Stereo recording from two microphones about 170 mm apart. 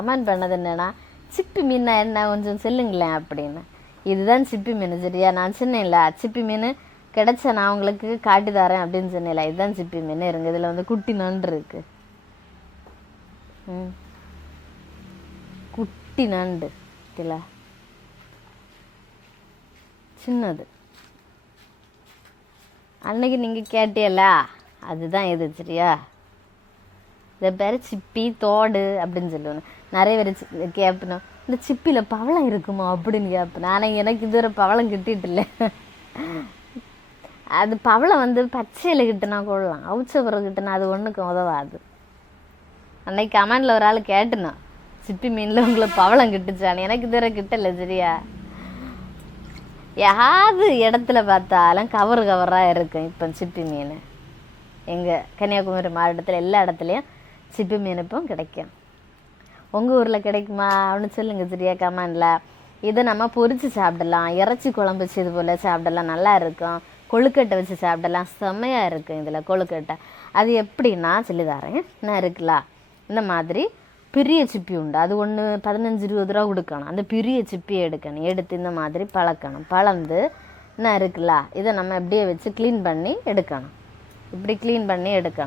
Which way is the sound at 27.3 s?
5° left (ahead or behind).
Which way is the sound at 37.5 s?
20° left (ahead or behind).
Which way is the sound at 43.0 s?
5° left (ahead or behind).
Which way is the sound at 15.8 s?
15° left (ahead or behind).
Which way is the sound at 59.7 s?
15° left (ahead or behind).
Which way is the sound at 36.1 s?
15° left (ahead or behind).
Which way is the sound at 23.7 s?
5° left (ahead or behind).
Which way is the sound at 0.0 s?
20° left (ahead or behind).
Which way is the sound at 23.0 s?
25° left (ahead or behind).